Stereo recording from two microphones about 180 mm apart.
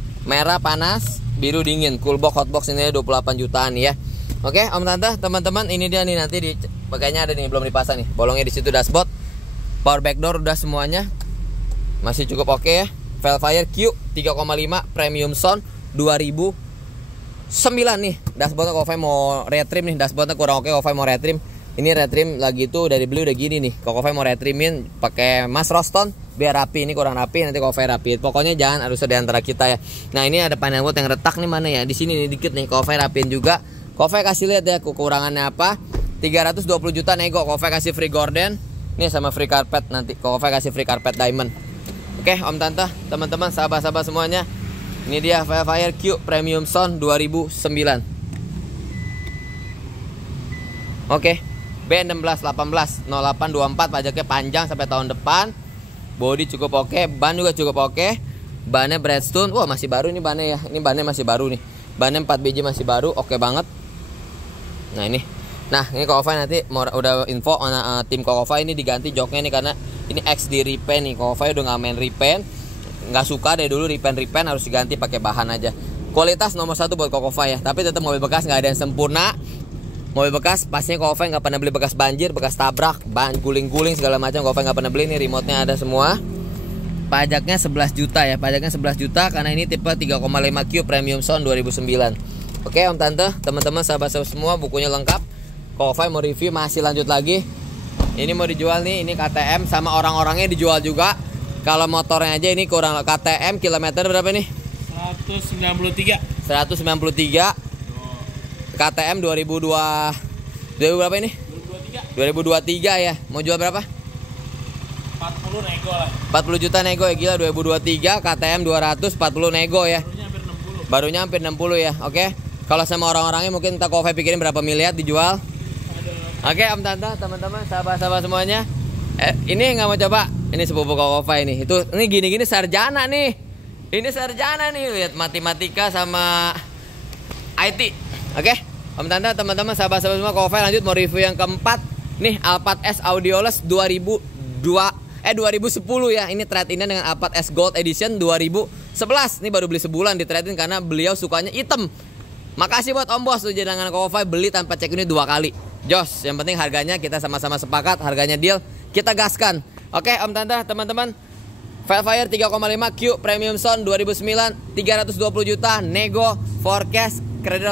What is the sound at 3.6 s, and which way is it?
Speech, centre (ahead or behind).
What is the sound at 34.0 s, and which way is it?
A man's voice, 30° right (ahead or behind).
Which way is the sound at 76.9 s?
15° right (ahead or behind).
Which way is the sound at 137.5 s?
5° right (ahead or behind).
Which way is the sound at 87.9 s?
5° right (ahead or behind).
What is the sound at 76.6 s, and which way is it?
A man's voice, 10° left (ahead or behind).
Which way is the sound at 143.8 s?
Centre (ahead or behind).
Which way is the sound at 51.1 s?
5° right (ahead or behind).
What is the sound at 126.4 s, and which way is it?
A man's voice, 10° right (ahead or behind).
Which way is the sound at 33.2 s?
10° right (ahead or behind).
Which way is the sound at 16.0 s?
10° left (ahead or behind).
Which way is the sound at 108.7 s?
5° right (ahead or behind).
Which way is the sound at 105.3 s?
65° right (ahead or behind).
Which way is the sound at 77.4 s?
10° left (ahead or behind).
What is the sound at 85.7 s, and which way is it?
Speech, 5° right (ahead or behind).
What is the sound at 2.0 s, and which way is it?
Speech, 10° right (ahead or behind).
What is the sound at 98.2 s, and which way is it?
A man's voice, 5° left (ahead or behind).